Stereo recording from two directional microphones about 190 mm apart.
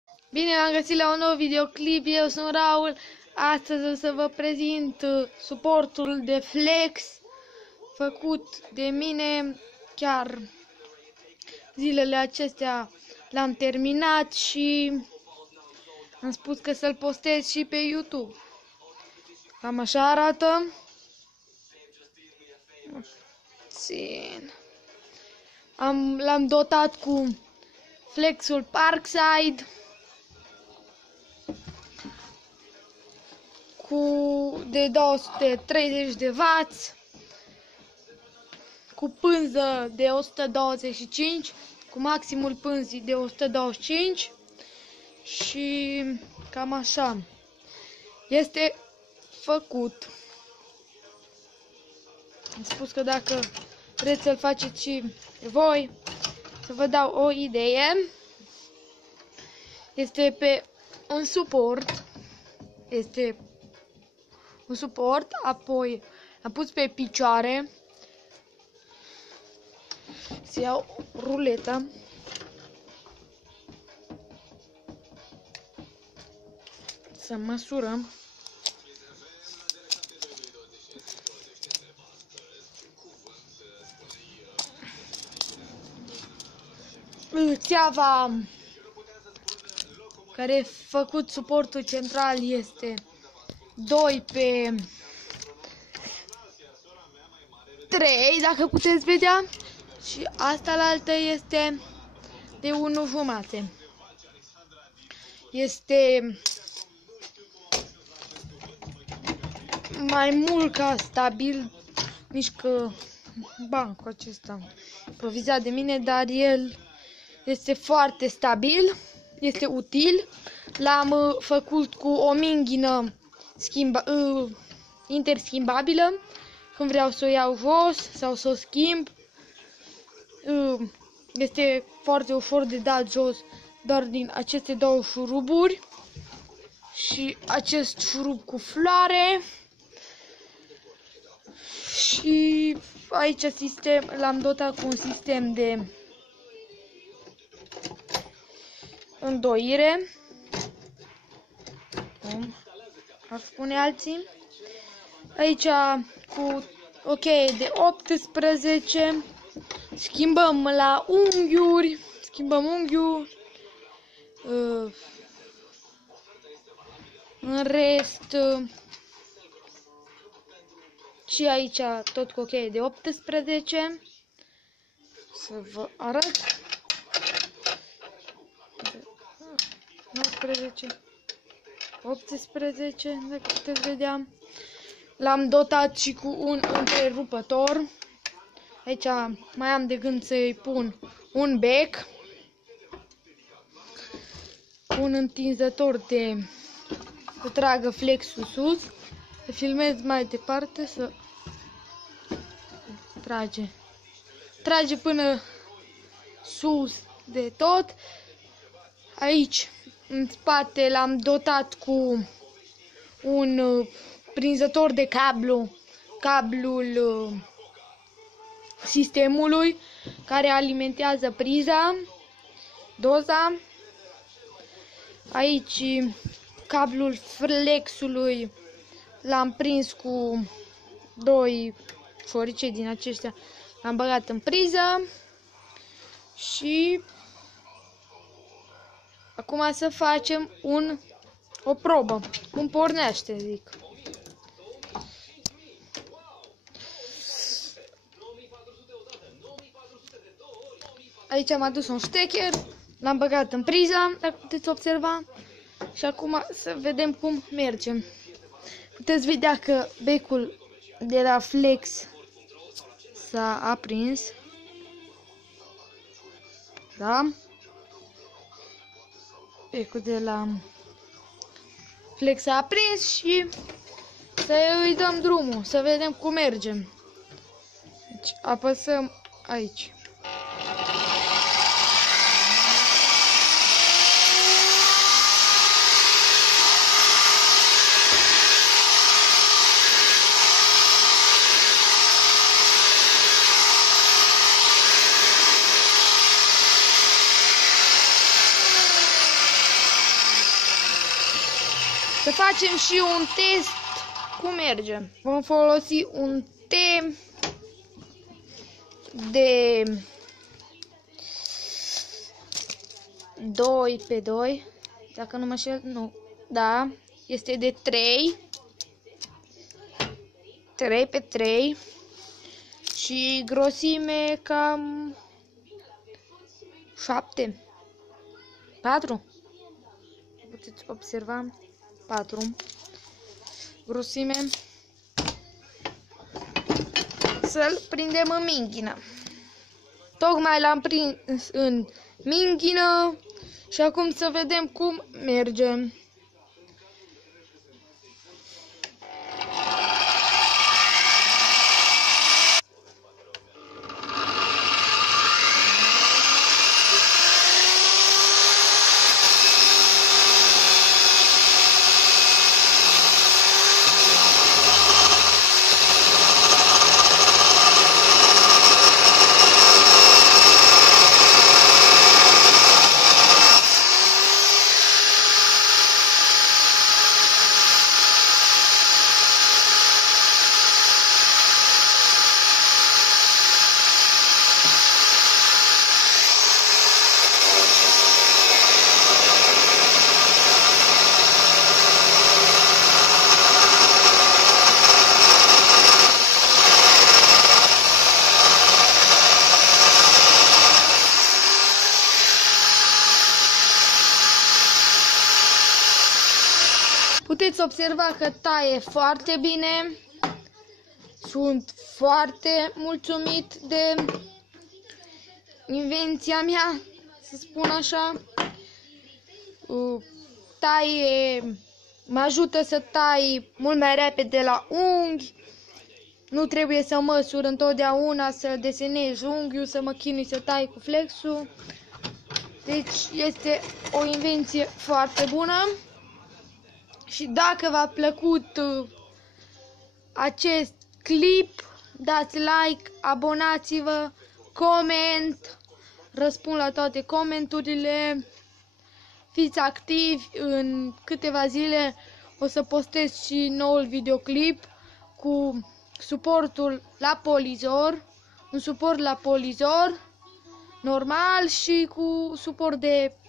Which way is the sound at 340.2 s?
Centre (ahead or behind).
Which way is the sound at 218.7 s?
10° left (ahead or behind).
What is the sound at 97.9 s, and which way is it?
A woman's voice, 15° right (ahead or behind).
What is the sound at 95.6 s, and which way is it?
Printer, 10° right (ahead or behind).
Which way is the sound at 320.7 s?
5° right (ahead or behind).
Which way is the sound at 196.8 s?
10° left (ahead or behind).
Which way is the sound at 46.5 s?
5° left (ahead or behind).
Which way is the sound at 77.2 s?
5° right (ahead or behind).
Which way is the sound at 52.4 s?
Centre (ahead or behind).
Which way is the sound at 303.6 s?
15° left (ahead or behind).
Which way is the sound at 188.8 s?
5° right (ahead or behind).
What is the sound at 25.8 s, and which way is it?
Speech, centre (ahead or behind).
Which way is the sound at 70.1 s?
Centre (ahead or behind).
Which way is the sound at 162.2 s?
5° right (ahead or behind).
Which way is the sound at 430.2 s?
Centre (ahead or behind).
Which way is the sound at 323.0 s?
Centre (ahead or behind).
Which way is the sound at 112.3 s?
5° right (ahead or behind).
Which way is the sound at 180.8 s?
10° right (ahead or behind).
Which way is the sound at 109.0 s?
15° left (ahead or behind).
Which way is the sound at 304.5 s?
5° right (ahead or behind).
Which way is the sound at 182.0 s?
10° right (ahead or behind).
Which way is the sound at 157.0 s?
Centre (ahead or behind).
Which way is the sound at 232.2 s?
Centre (ahead or behind).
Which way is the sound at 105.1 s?
Centre (ahead or behind).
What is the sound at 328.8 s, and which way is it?
Speech, centre (ahead or behind).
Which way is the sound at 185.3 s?
5° right (ahead or behind).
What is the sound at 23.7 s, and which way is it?
Speech, centre (ahead or behind).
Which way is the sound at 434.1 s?
20° left (ahead or behind).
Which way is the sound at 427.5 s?
20° left (ahead or behind).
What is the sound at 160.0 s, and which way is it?
Speech, centre (ahead or behind).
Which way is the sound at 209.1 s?
Centre (ahead or behind).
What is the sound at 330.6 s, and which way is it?
A woman's voice, 5° right (ahead or behind).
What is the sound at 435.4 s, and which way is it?
A child's voice, 25° left (ahead or behind).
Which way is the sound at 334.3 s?
25° left (ahead or behind).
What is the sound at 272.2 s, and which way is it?
Speech, 5° right (ahead or behind).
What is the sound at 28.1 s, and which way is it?
Speech, centre (ahead or behind).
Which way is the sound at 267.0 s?
10° right (ahead or behind).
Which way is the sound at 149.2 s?
5° right (ahead or behind).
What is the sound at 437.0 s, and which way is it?
Speech, 15° left (ahead or behind).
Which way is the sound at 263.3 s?
10° right (ahead or behind).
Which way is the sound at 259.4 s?
10° right (ahead or behind).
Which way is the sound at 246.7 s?
5° left (ahead or behind).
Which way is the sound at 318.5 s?
15° left (ahead or behind).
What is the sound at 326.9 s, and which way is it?
A woman's voice, centre (ahead or behind).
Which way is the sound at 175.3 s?
5° right (ahead or behind).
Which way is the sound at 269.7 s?
10° right (ahead or behind).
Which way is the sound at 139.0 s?
5° right (ahead or behind).